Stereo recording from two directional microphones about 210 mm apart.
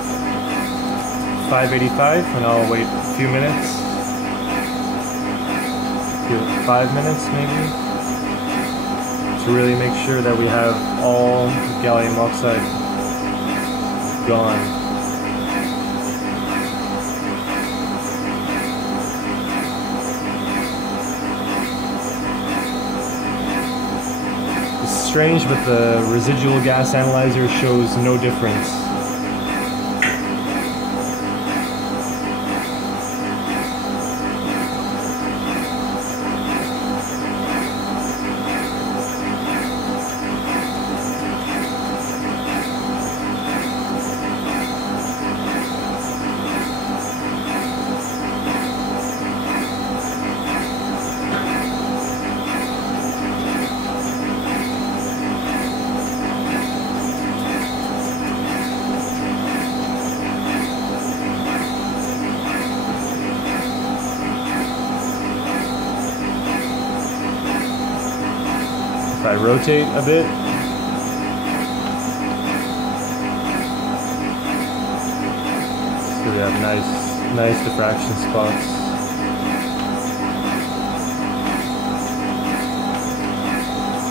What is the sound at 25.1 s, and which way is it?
Speech, 25° left (ahead or behind).